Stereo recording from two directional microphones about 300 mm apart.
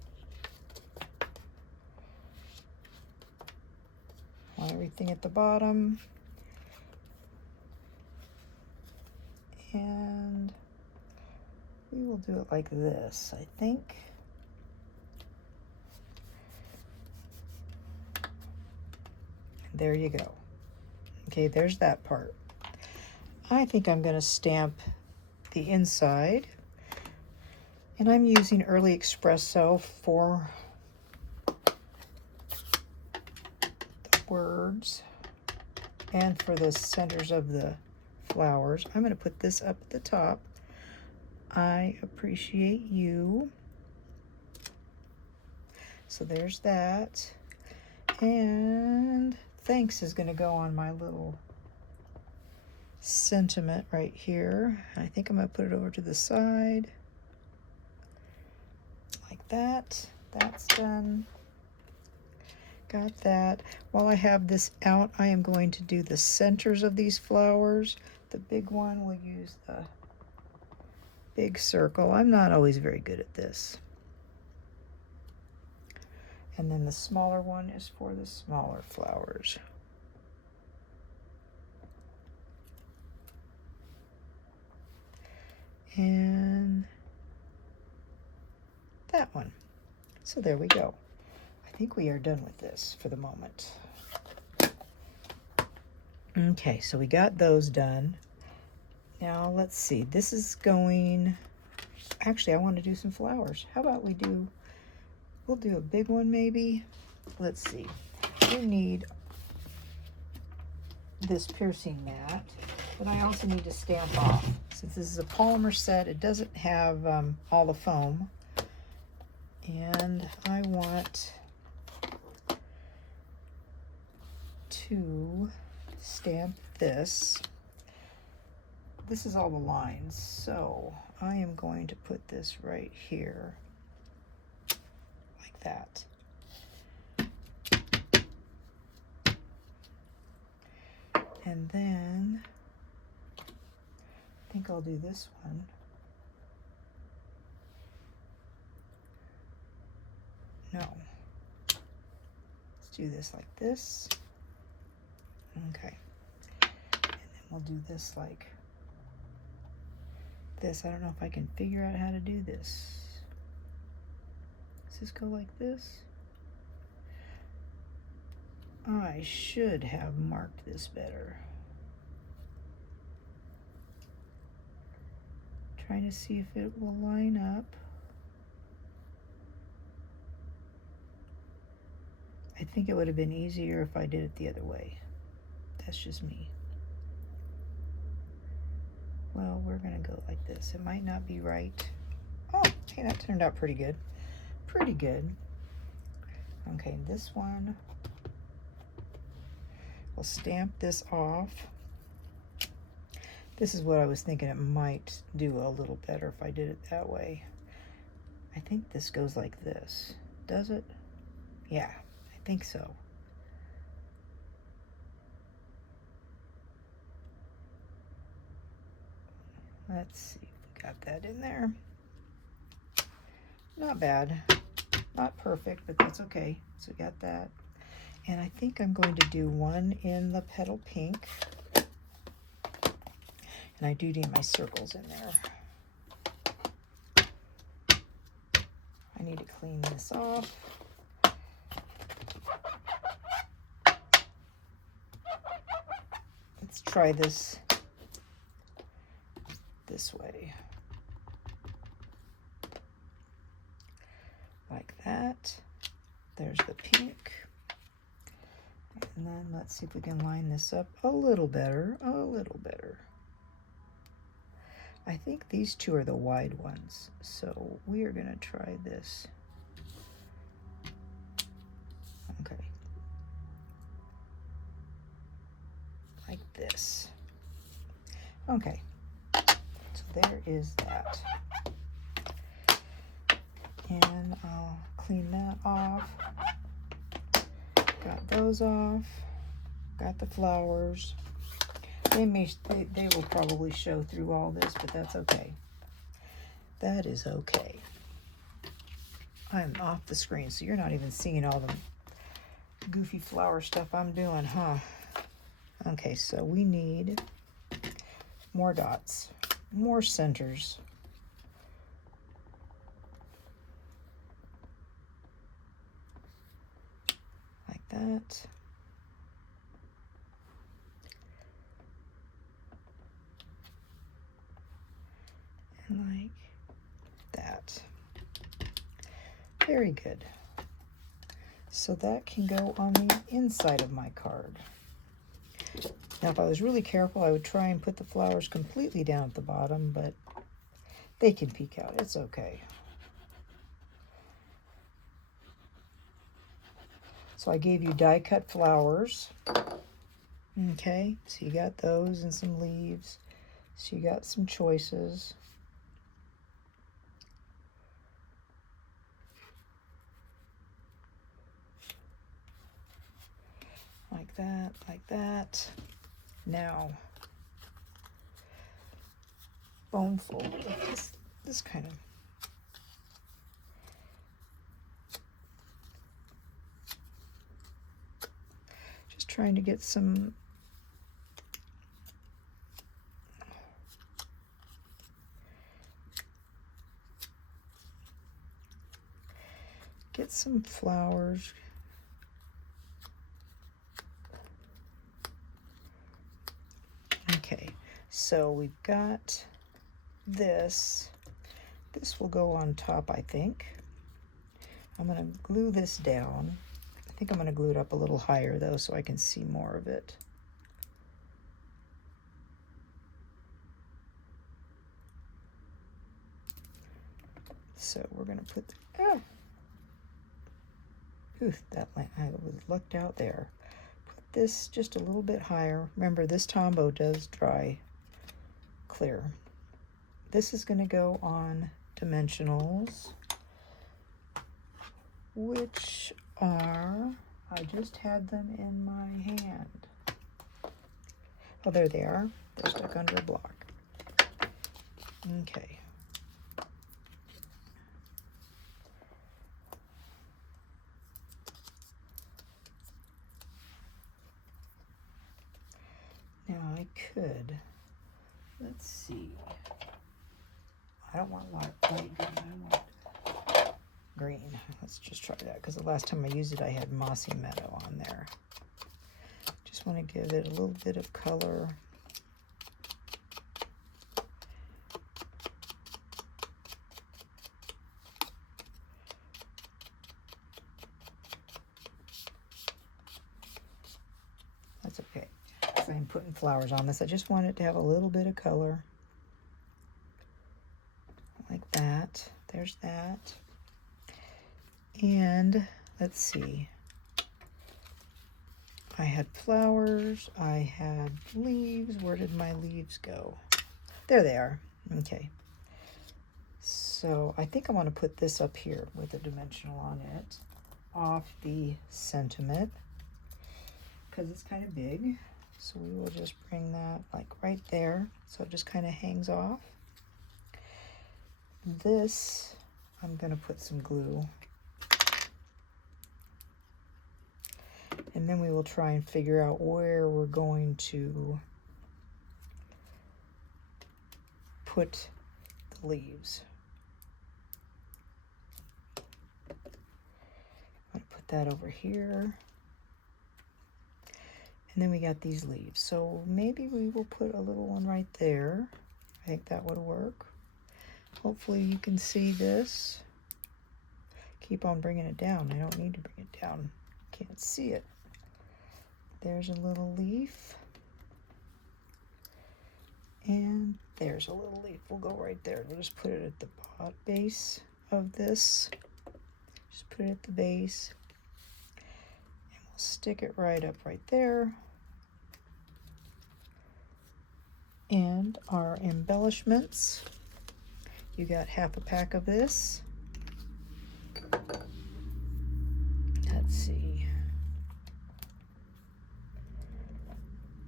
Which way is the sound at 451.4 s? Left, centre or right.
Centre.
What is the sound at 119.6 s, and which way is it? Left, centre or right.
Speech, centre.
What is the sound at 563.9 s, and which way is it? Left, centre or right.
Speech, left.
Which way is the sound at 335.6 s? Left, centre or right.
Left.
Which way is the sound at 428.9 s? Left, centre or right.
Left.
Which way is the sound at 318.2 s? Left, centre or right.
Left.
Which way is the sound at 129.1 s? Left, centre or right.
Left.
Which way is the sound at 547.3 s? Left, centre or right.
Left.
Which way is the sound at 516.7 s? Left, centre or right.
Left.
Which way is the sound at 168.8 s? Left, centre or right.
Left.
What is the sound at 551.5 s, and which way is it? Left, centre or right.
Speech, left.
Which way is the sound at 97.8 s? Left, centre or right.
Left.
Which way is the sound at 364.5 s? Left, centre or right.
Left.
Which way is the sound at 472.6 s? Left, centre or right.
Centre.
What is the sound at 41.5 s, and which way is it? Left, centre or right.
Speech, left.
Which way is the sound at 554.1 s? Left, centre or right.
Left.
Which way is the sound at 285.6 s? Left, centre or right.
Left.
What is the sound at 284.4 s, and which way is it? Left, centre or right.
Speech, left.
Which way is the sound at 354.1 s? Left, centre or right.
Left.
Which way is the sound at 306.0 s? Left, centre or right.
Left.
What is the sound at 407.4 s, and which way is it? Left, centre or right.
Speech, left.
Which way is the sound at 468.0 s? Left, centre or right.
Centre.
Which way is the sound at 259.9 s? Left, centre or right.
Left.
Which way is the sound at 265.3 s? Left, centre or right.
Left.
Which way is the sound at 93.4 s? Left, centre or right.
Left.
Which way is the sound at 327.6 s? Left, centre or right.
Left.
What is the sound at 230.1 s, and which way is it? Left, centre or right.
Typewriter, left.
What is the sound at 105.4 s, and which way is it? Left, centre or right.
Speech, left.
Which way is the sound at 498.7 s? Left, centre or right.
Left.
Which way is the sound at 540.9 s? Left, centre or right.
Left.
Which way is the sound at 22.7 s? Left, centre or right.
Left.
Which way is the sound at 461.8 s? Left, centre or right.
Centre.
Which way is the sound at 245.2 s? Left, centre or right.
Centre.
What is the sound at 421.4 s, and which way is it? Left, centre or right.
Speech, left.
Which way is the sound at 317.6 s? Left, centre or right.
Left.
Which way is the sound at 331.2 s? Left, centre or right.
Left.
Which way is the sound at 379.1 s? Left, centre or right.
Left.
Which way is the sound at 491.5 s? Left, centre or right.
Left.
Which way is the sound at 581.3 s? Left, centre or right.
Left.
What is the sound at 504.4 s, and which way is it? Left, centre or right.
Speech, left.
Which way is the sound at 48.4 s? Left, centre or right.
Left.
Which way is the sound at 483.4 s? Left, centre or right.
Centre.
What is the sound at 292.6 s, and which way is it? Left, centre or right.
Speech, left.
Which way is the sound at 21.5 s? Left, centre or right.
Left.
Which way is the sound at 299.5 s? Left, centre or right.
Left.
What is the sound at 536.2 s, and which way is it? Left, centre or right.
Speech, left.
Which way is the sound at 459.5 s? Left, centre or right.
Left.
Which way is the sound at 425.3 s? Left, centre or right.
Left.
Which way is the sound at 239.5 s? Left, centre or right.
Left.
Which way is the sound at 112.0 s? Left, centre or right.
Right.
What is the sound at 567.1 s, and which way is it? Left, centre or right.
Speech, left.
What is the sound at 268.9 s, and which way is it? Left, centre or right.
Speech, left.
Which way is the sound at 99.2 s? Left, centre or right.
Left.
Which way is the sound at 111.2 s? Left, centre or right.
Centre.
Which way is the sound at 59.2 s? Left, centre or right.
Left.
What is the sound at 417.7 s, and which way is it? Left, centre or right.
Speech, left.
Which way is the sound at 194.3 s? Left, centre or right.
Left.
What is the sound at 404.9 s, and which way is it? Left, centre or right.
Speech, left.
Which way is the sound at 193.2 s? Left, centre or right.
Left.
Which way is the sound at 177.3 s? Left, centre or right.
Left.